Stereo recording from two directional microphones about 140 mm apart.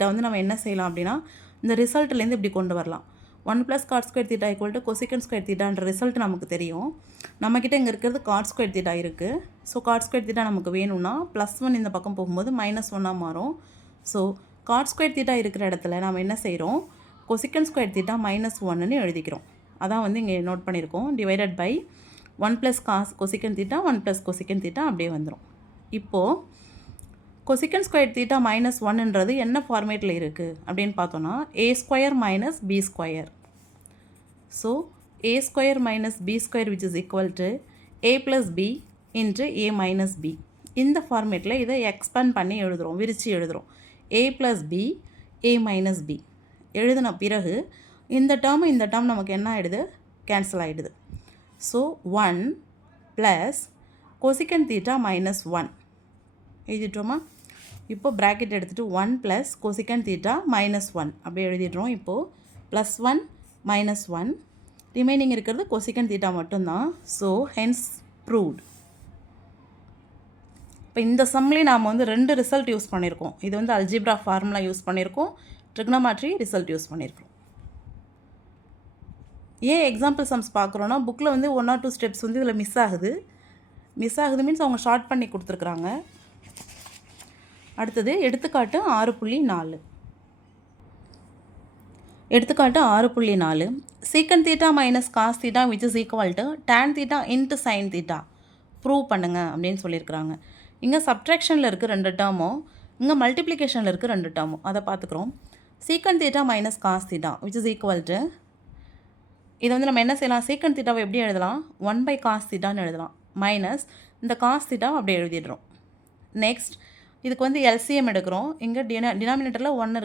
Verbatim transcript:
வந்து நம்ம என்ன செய்யலாம் அப்படின்னா இந்த ரிசல்ட்லேருந்து இப்படி கொண்டு வரலாம். One plus God square theta equal to கொசிகன் square தீட்டான்ற result நமக்கு தெரியும். நம்மக்கிட்ட இங்கே இருக்கிறது காட் ஸ்கொயர் தீட்டா இருக்குது. ஸோ காட் ஸ்கொயர் தீட்டா நமக்கு வேணும்னா ப்ளஸ் ஒன் இந்த பக்கம் போகும்போது மைனஸ் ஒன்னாக மாறும். ஸோ காட் ஸ்கொயர் தீட்டா இருக்கிற இடத்துல நம்ம என்ன செய்கிறோம், கொசிகன் ஸ்கொயர் தீட்டா மைனஸ் ஒன்னு எழுதிக்கிறோம். அதான் வந்து இங்கே நோட் பண்ணியிருக்கோம். Divided by one plus cos கொசிகன் theta one plus கொசிகன் theta அப்படியே வந்துடும். இப்போது கொசிகன் ஸ்கொயர் தீட்டா மைனஸ் ஒன்னுன்றது என்ன ஃபார்மேட்டில் இருக்குது அப்படின்னு பார்த்தோன்னா ஏ square minus B square. So A square minus B square which is equal to A plus B into A minus B. இந்த ஃபார்மேட்டில் இதை எக்ஸ்பேண்ட் பண்ணி எழுதுகிறோம், விரித்து எழுதுகிறோம். ஏ plus B A minus B எழுதின பிறகு இந்த டேர்ம் இந்த டேர்ம் நமக்கு என்ன ஆகிடுது, கேன்சல் ஆகிடுது. So one plus கொசிகன் theta minus one எழுதிட்டோமா. இப்போ ப்ராக்கெட் எடுத்துகிட்டு one plus கொசிகன் theta minus one அப்படியே எழுதிடுறோம். இப்போது plus one minus one remaining இருக்கிறது கொசிகன் தீட்டா மட்டும்தான். So hence proved. இப்போ இந்த சம்லேயே நாம் வந்து ரெண்டு ரிசல்ட் யூஸ் பண்ணியிருக்கோம். இது வந்து அல்ஜிப்ரா ஃபார்முலா யூஸ் பண்ணியிருக்கோம், ட்ரிக்னோமெட்ரி ரிசல்ட் யூஸ் பண்ணியிருக்கோம். ஏன் எக்ஸாம்பிள் சம்ஸ் பார்க்குறோன்னா புக்கில் வந்து ஒன் ஆர் டூ ஸ்டெப்ஸ் வந்து இதில் மிஸ் ஆகுது. மிஸ் ஆகுது மீன்ஸ் அவங்க ஷார்ட் பண்ணி கொடுத்துருக்குறாங்க. அடுத்தது எடுத்துக்காட்டு ஆறு புள்ளி நாலு. எடுத்துக்காட்டு ஆறு புள்ளி நாலு சீக்கன் theta minus cos theta which is equal to tan theta into sine theta prove பண்ணுங்கள் அப்படின்னு சொல்லியிருக்கிறாங்க. இங்கே சப்ட்ராக்ஷனில் இருக்குது ரெண்டு டேர்மும், இங்கே மல்டிப்ளிகேஷனில் இருக்குது ரெண்டு டேர்மும். அதை பார்த்துக்குறோம். சீக்கன் theta minus cos theta which is equal to இதை வந்து நம்ம என்ன செய்யலாம், சீக்கன் தீட்டாவை எப்படி எழுதலாம், ஒன் பை காஸ் தீட்டான்னு எழுதலாம். மைனஸ் இந்த காஸ் தீட்டாவை அப்படியே எழுதிடுறோம். நெக்ஸ்ட் இதுக்கு வந்து எல்சிஎம் எடுக்கிறோம். இங்கே டினா டினாமினேட்டரில் ஒன்று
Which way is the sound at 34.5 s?
10° right (ahead or behind).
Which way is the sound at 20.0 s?
10° right (ahead or behind).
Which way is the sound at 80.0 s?
15° right (ahead or behind).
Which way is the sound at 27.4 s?
15° right (ahead or behind).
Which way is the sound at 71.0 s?
15° right (ahead or behind).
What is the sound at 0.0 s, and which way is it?
Speech, 15° right (ahead or behind).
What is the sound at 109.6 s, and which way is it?
A woman's voice, 5° right (ahead or behind).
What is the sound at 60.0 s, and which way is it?
Speech, 20° right (ahead or behind).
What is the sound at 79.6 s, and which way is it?
A woman's voice, 20° right (ahead or behind).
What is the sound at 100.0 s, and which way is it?
Speech, 15° right (ahead or behind).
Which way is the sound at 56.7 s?
20° right (ahead or behind).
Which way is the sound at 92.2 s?
20° right (ahead or behind).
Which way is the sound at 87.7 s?
10° right (ahead or behind).